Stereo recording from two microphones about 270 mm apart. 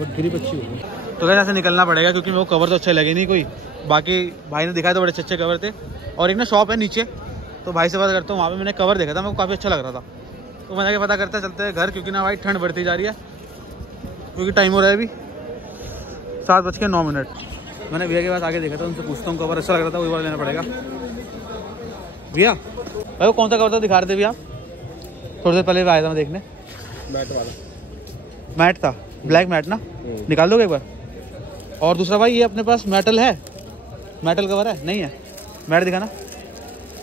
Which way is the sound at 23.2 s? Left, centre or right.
Centre.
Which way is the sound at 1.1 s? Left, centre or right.
Centre.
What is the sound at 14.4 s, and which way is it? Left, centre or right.
Speech, centre.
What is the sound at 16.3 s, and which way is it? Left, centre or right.
Speech, centre.